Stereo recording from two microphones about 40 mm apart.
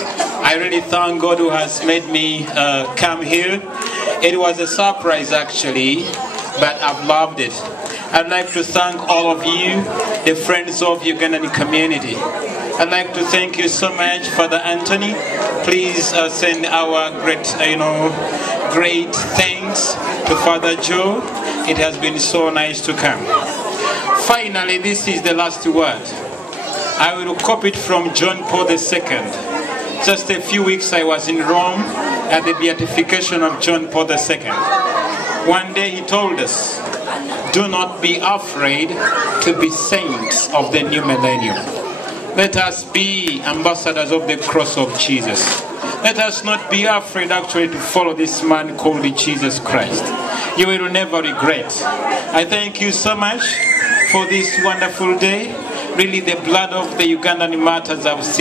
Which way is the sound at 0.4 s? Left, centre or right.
Left.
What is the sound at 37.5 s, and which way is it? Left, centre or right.
A man's voice, left.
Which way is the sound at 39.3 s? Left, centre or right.
Left.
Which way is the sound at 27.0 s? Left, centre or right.
Left.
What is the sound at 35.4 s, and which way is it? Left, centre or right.
A man's voice, left.